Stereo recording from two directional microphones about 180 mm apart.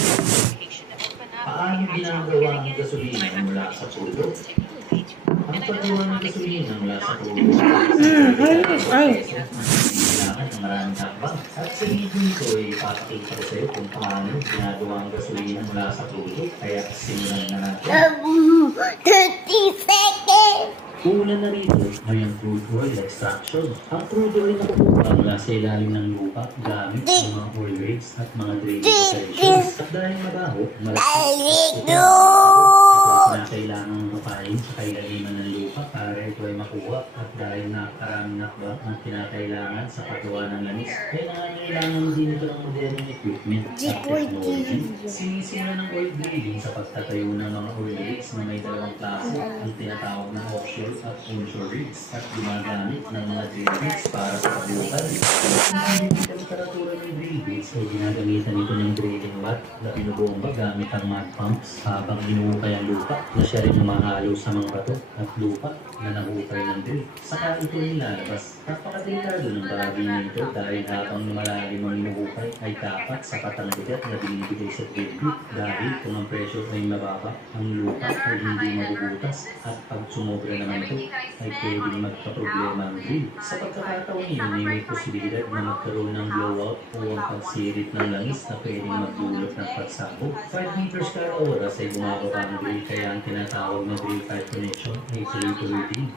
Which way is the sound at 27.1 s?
20° right (ahead or behind).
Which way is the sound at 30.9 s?
5° right (ahead or behind).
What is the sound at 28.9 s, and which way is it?
Speech, 10° right (ahead or behind).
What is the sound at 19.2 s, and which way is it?
Child singing, 30° left (ahead or behind).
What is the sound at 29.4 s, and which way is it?
Child singing, 10° left (ahead or behind).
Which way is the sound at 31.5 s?
Centre (ahead or behind).